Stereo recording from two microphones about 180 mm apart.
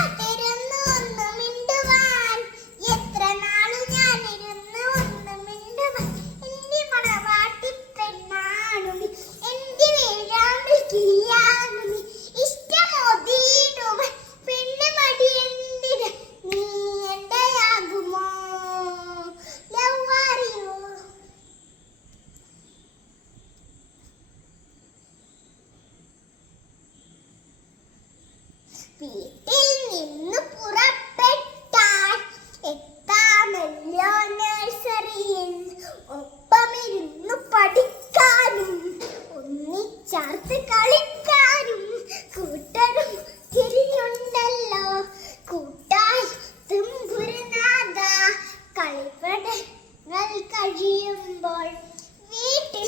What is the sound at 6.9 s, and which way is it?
Child singing, 20° right (ahead or behind).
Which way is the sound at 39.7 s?
15° right (ahead or behind).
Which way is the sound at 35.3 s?
20° right (ahead or behind).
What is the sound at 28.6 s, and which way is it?
Babbling, 15° right (ahead or behind).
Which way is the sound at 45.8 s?
15° right (ahead or behind).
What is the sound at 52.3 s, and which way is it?
Babbling, 25° right (ahead or behind).